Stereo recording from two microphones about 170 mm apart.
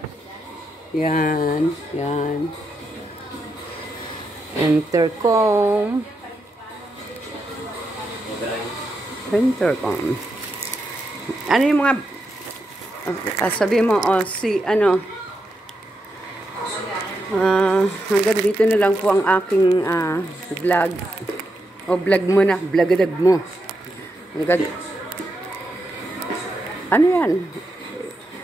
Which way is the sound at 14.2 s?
5° left (ahead or behind).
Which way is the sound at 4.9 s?
20° right (ahead or behind).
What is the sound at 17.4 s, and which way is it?
A woman's voice, 5° left (ahead or behind).